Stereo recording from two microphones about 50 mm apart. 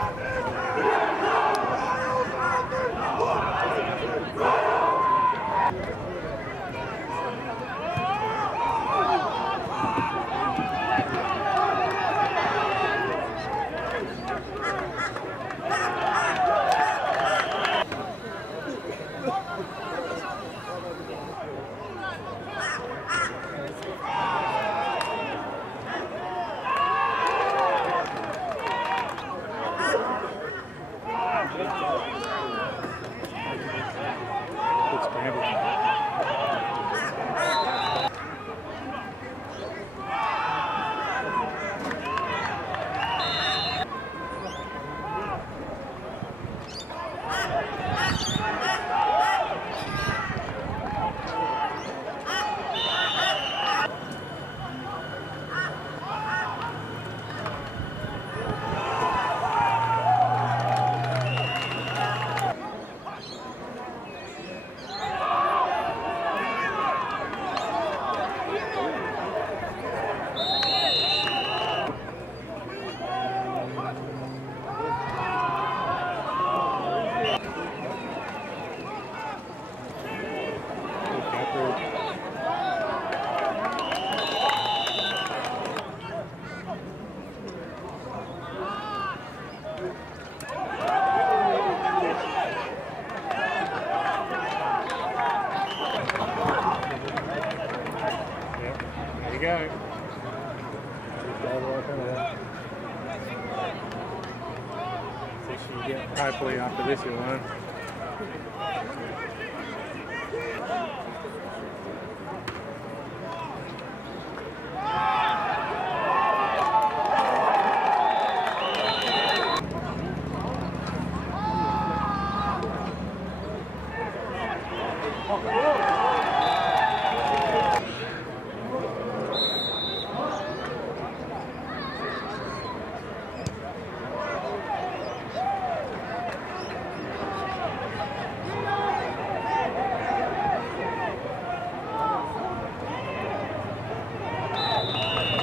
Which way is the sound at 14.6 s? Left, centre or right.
Left.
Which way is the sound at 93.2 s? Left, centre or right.
Centre.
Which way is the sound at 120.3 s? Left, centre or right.
Left.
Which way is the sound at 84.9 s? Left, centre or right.
Centre.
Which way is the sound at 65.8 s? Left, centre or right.
Centre.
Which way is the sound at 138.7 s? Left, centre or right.
Right.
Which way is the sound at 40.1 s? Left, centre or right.
Centre.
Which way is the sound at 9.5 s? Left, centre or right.
Centre.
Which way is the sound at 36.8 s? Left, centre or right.
Left.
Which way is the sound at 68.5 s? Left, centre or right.
Centre.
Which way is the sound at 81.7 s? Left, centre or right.
Centre.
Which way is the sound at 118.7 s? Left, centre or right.
Centre.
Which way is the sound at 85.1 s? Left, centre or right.
Left.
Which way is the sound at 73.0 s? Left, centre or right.
Left.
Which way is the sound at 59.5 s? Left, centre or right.
Left.